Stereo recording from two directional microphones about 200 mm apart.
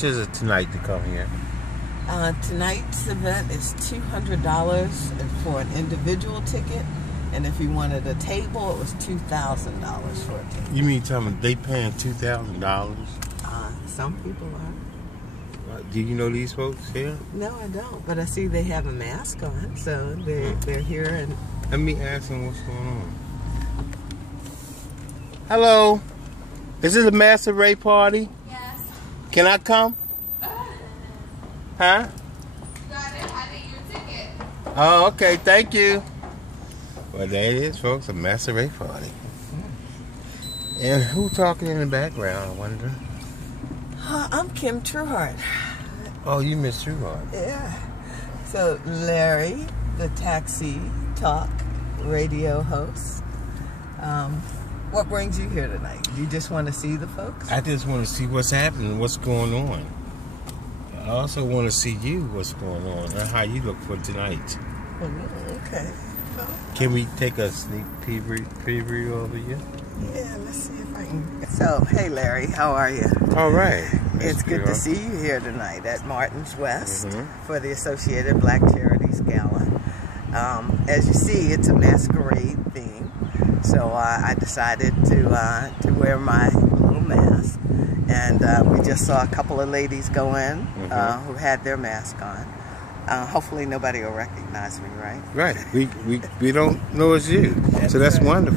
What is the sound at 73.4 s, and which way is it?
Speech, 20° right (ahead or behind).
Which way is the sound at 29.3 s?
20° right (ahead or behind).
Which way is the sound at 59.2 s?
45° right (ahead or behind).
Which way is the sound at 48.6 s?
25° left (ahead or behind).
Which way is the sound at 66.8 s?
15° right (ahead or behind).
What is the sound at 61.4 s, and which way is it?
Speech, 55° right (ahead or behind).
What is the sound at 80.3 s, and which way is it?
Speech, centre (ahead or behind).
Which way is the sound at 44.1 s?
25° left (ahead or behind).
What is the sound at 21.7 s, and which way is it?
Speech, 5° left (ahead or behind).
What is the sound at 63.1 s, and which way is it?
Speech, 40° right (ahead or behind).